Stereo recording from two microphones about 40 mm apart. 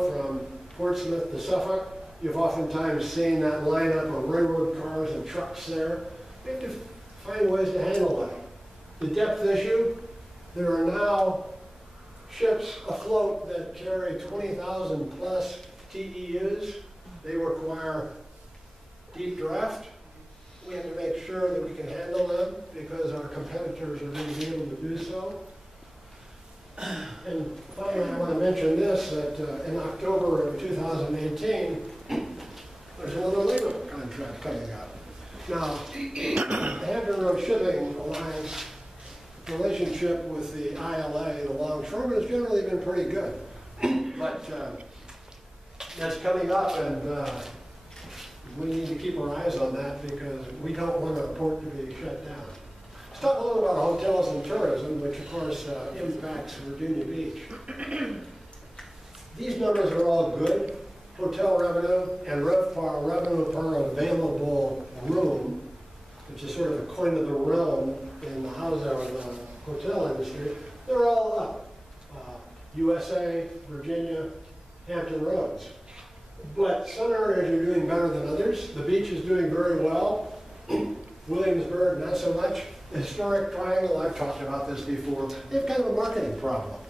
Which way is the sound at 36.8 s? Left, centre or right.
Centre.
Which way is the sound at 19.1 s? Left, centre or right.
Centre.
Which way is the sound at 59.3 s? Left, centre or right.
Centre.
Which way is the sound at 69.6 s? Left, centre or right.
Centre.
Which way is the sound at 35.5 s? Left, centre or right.
Centre.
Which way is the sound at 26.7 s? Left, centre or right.
Centre.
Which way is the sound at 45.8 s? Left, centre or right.
Centre.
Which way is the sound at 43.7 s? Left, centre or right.
Centre.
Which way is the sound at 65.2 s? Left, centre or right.
Centre.